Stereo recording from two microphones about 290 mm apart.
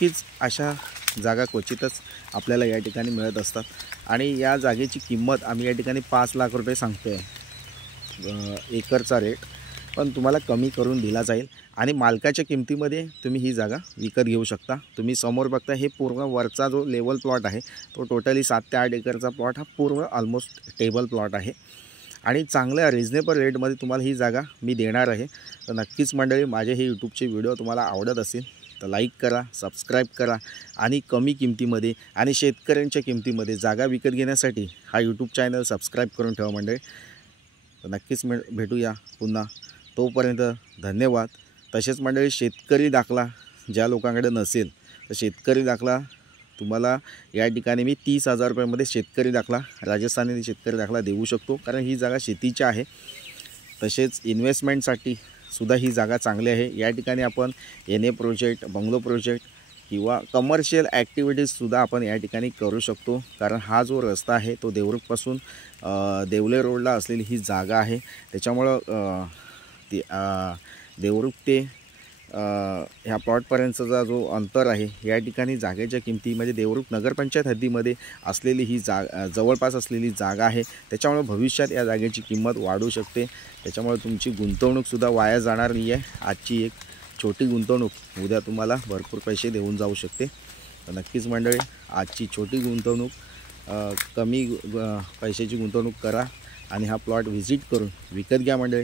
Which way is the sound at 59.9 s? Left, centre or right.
Centre.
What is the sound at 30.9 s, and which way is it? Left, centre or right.
Speech, centre.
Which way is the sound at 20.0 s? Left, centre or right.
Centre.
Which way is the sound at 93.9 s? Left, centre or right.
Centre.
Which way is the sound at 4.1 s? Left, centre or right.
Centre.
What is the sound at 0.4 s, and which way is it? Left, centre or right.
Speech, centre.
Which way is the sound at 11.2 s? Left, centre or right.
Centre.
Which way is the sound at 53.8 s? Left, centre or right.
Centre.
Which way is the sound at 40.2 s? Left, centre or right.
Centre.